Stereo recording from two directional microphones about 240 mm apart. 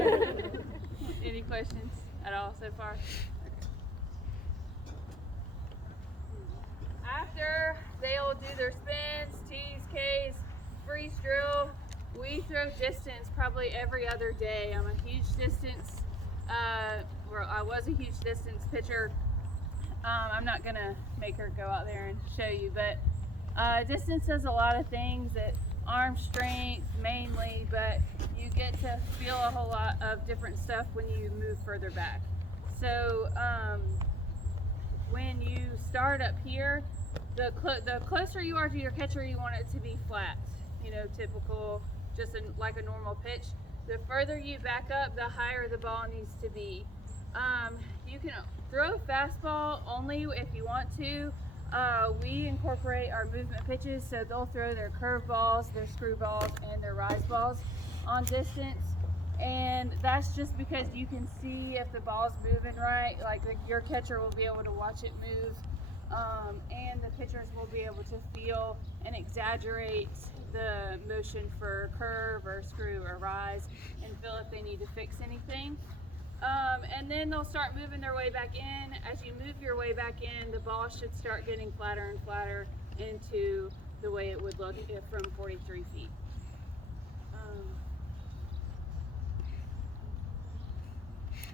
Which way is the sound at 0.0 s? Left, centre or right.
Centre.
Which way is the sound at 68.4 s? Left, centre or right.
Centre.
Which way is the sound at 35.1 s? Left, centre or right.
Centre.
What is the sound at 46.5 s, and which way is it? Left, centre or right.
Speech, centre.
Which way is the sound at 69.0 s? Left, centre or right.
Centre.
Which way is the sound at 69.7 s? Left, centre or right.
Centre.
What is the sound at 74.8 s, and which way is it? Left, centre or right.
Speech, centre.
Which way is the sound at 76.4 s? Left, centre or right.
Centre.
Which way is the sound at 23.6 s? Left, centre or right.
Centre.